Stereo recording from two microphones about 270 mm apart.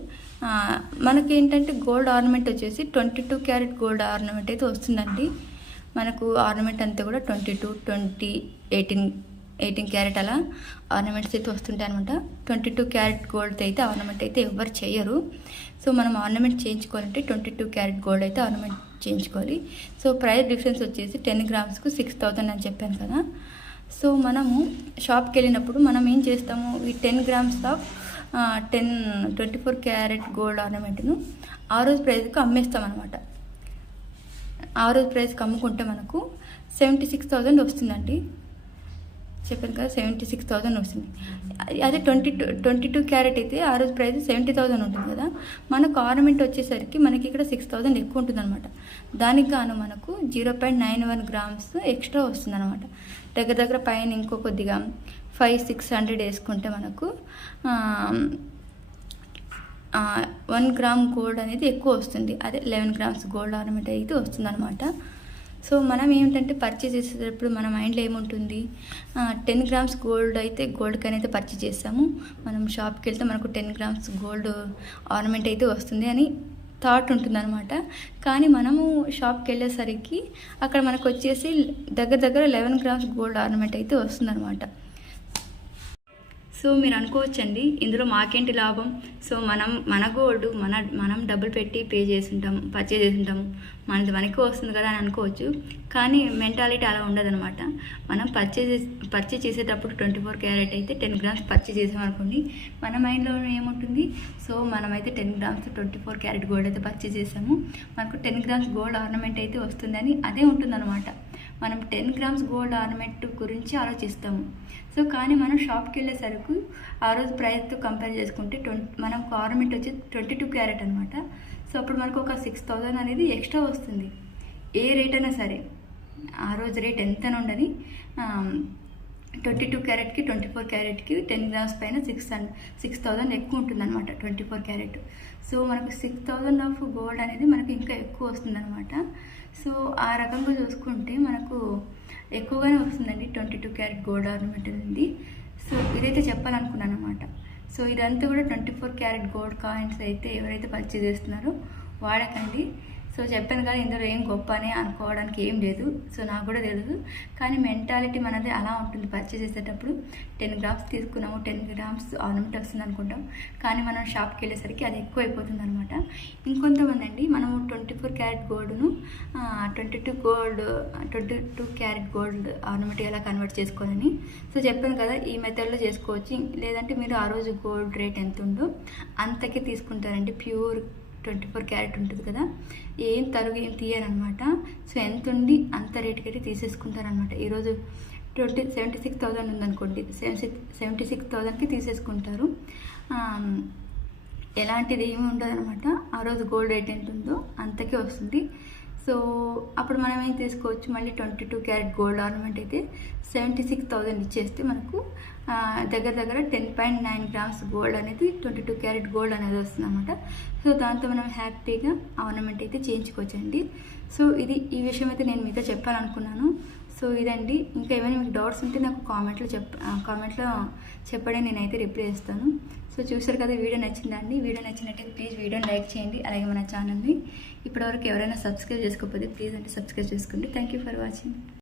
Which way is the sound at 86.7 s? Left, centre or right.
Centre.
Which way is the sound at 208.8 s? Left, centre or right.
Centre.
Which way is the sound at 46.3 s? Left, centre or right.
Centre.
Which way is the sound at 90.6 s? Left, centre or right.
Centre.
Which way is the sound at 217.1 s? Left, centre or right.
Centre.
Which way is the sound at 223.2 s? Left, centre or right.
Centre.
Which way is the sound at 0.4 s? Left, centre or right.
Centre.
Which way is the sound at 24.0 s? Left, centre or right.
Centre.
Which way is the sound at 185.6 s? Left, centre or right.
Centre.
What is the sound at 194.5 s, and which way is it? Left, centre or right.
A woman's voice, centre.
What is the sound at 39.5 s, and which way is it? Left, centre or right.
A woman's voice, centre.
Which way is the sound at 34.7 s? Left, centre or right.
Centre.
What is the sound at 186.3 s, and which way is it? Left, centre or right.
A woman's voice, left.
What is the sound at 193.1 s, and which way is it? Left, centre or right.
A woman's voice, centre.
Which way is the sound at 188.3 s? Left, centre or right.
Centre.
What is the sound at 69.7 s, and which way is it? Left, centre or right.
A woman's voice, centre.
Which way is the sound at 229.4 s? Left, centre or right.
Left.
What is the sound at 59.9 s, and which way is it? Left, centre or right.
A woman's voice, centre.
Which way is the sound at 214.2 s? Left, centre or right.
Centre.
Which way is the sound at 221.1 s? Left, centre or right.
Centre.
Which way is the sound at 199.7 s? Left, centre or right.
Centre.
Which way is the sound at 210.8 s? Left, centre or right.
Centre.